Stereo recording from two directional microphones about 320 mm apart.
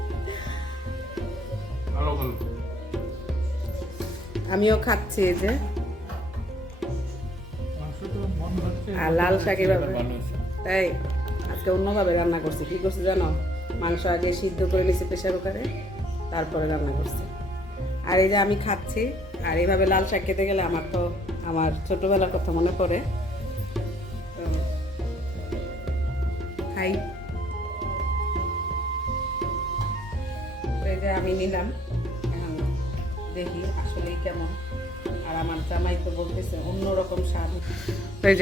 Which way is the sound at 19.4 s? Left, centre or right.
Left.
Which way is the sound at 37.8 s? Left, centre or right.
Centre.